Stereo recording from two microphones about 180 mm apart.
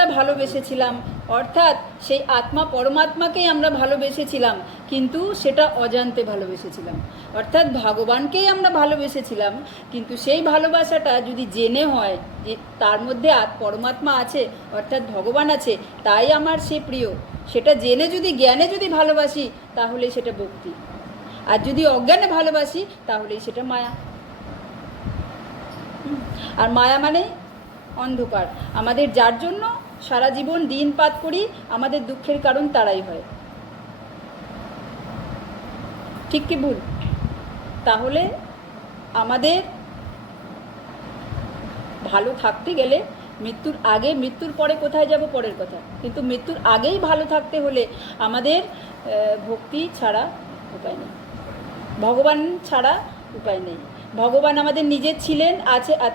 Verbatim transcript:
ভালোবেসেছিলাম, অর্থাৎ সেই আত্মা পরমাত্মাকেই আমরা ভালোবেসেছিলাম, কিন্তু সেটা অজান্তে ভালোবেসেছিলাম। অর্থাৎ ভগবানকেই আমরা ভালোবেসেছিলাম, কিন্তু সেই ভালোবাসাটা যদি জেনে হয় যে তার মধ্যে পরমাত্মা আছে, অর্থাৎ ভগবান আছে, তাই আমার সে প্রিয়, সেটা জেনে যদি জ্ঞানে যদি ভালোবাসি তাহলে সেটা ভক্তি, আর যদি অজ্ঞানে ভালোবাসি তাহলেই সেটা মায়া। আর মায়া মানে অন্ধকার। আমাদের যার জন্য সারা জীবন দিন পাত করি, আমাদের দুঃখের কারণ তারাই হয়। ঠিক কি ভুল? তাহলে আমাদের ভালো থাকতে গেলে মৃত্যুর আগে, মৃত্যুর পরে কোথায় যাব পরের কথা, কিন্তু মৃত্যুর আগেই ভালো থাকতে হলে আমাদের ভক্তি ছাড়া উপায় নেই, ভগবান ছাড়া উপায় নেই। ভগবান আমাদের নিজের ছিলেন, আছে।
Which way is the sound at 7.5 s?
35° right (ahead or behind).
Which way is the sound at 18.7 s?
35° right (ahead or behind).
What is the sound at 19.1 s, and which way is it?
A woman's voice, 35° right (ahead or behind).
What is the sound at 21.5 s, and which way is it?
A woman's voice, 35° right (ahead or behind).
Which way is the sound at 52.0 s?
35° right (ahead or behind).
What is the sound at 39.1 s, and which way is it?
A woman's voice, 35° right (ahead or behind).